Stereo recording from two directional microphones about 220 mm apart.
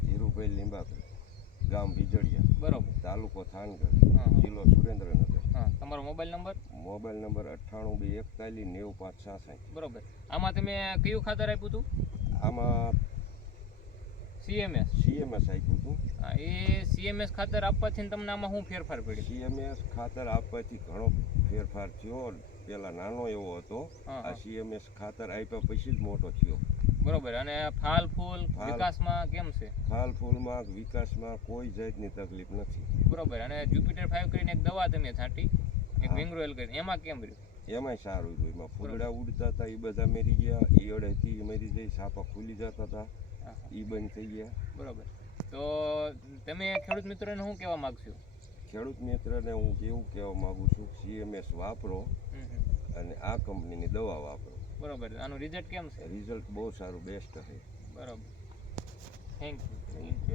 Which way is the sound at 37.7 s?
15° left (ahead or behind).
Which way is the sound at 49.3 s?
15° left (ahead or behind).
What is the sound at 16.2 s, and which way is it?
Speech, centre (ahead or behind).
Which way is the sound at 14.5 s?
Centre (ahead or behind).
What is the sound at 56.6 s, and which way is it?
Speech, 15° left (ahead or behind).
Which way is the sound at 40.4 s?
15° left (ahead or behind).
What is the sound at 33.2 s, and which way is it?
Speech, centre (ahead or behind).